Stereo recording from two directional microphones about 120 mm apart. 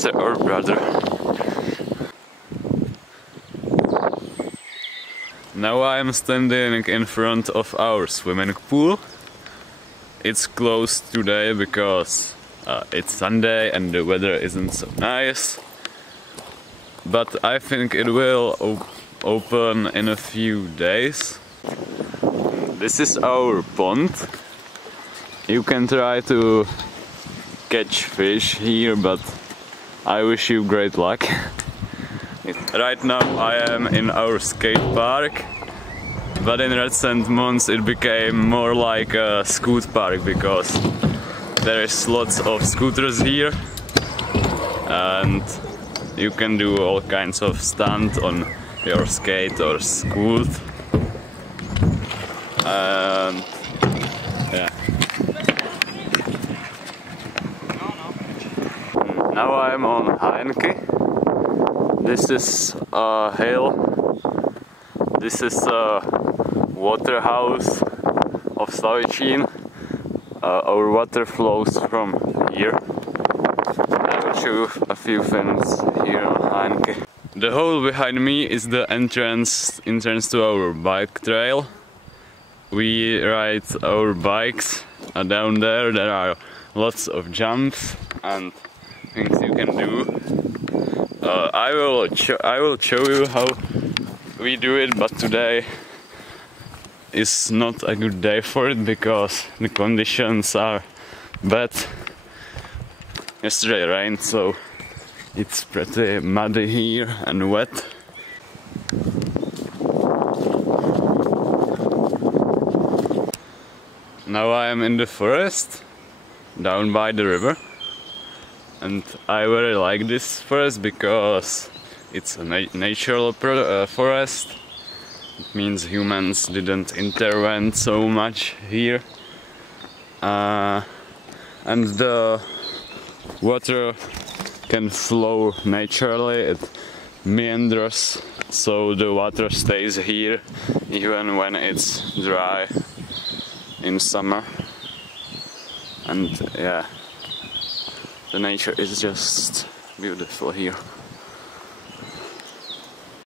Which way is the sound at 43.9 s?
40° left (ahead or behind).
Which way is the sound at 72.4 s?
25° left (ahead or behind).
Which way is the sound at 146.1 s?
30° left (ahead or behind).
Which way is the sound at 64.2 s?
75° right (ahead or behind).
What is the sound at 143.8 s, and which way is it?
Speech, 35° left (ahead or behind).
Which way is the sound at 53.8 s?
25° left (ahead or behind).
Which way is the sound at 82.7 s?
5° left (ahead or behind).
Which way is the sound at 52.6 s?
10° left (ahead or behind).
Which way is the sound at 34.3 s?
Centre (ahead or behind).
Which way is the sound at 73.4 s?
25° right (ahead or behind).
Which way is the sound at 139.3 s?
40° left (ahead or behind).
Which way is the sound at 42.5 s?
30° left (ahead or behind).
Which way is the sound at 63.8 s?
85° right.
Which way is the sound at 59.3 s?
10° left (ahead or behind).